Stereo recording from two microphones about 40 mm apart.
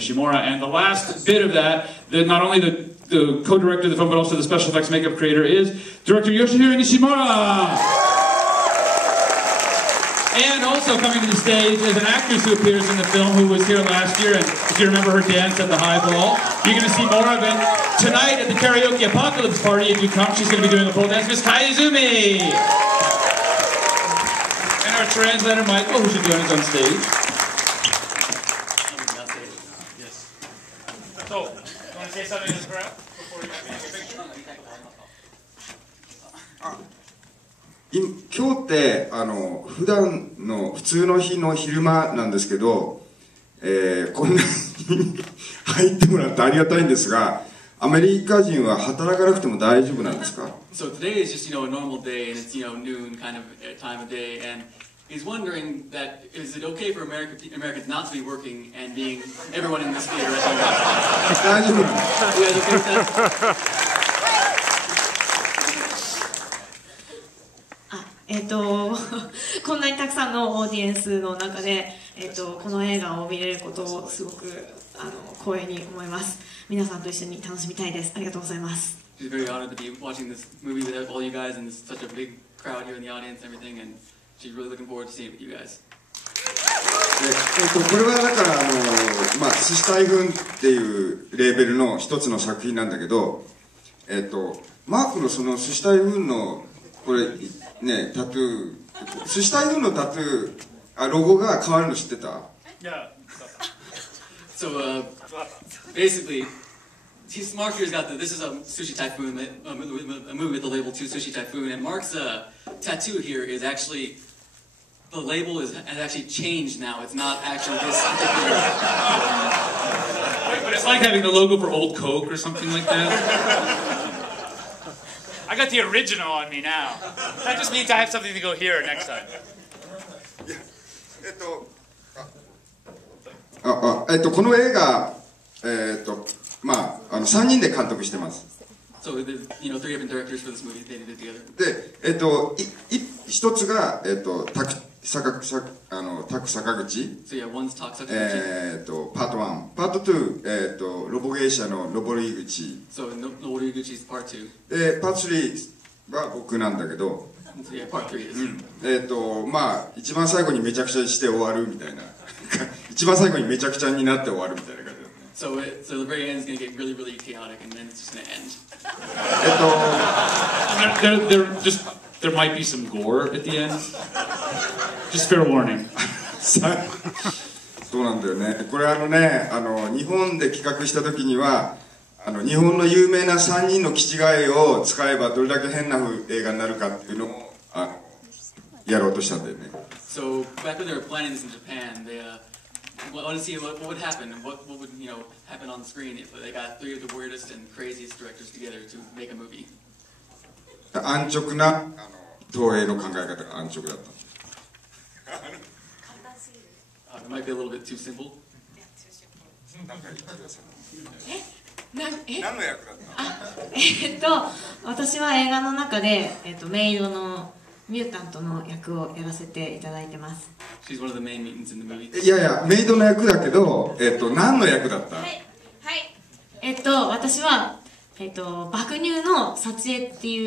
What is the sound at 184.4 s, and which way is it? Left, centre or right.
Speech, centre.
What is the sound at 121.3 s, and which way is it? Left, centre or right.
A man's voice, centre.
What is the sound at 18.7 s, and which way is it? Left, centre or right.
A man's voice, centre.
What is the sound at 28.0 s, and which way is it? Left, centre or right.
Applause, right.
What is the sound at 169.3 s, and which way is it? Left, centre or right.
Speech, right.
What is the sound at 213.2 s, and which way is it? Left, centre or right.
A man's voice, centre.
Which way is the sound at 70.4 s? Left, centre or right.
Centre.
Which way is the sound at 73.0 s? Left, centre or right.
Centre.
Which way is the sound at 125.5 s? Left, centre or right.
Centre.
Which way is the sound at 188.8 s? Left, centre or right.
Centre.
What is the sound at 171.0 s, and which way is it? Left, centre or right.
A man's voice, centre.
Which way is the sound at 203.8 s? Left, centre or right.
Right.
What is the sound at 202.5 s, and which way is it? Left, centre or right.
Speech, centre.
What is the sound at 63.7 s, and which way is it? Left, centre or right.
Applause, right.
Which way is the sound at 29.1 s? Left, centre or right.
Right.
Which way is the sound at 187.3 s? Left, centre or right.
Centre.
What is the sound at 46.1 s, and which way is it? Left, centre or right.
A man's voice, centre.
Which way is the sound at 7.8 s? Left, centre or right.
Right.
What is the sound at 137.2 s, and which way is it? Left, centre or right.
Speech, centre.